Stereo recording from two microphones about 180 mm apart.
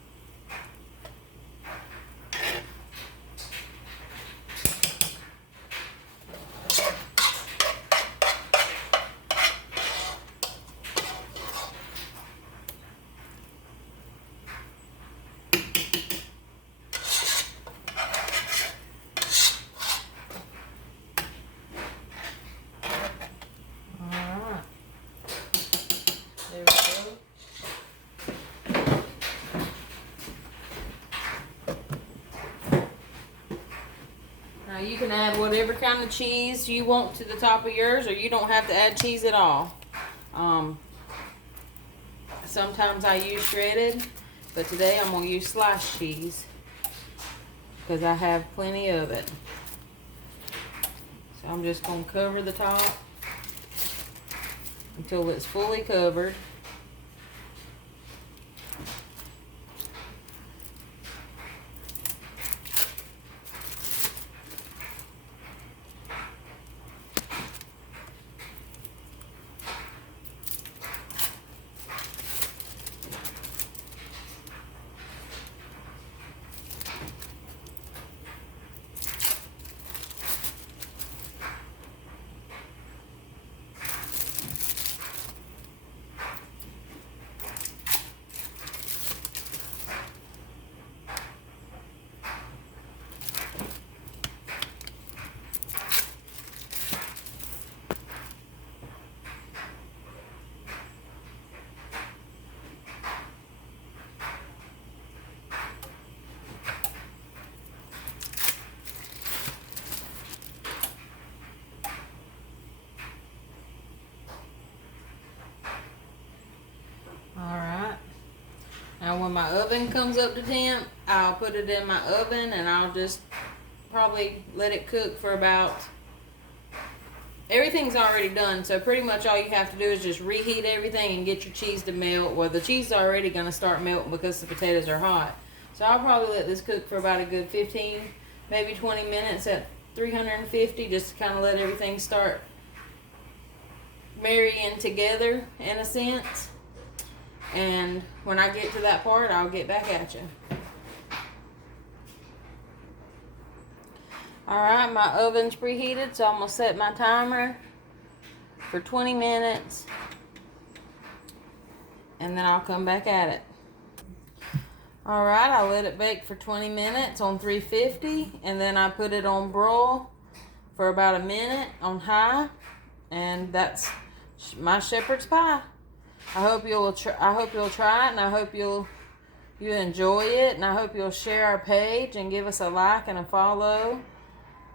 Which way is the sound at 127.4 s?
50° left (ahead or behind).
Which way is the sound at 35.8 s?
35° left (ahead or behind).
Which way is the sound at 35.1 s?
15° left (ahead or behind).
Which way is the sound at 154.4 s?
35° left (ahead or behind).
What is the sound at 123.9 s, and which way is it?
A woman's voice, 50° left (ahead or behind).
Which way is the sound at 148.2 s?
50° left (ahead or behind).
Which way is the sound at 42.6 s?
50° left (ahead or behind).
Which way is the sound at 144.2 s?
45° left (ahead or behind).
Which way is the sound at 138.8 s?
45° left (ahead or behind).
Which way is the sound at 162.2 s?
35° left (ahead or behind).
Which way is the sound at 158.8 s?
25° left (ahead or behind).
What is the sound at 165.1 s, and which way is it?
A woman's voice, 25° left (ahead or behind).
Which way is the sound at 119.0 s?
30° left (ahead or behind).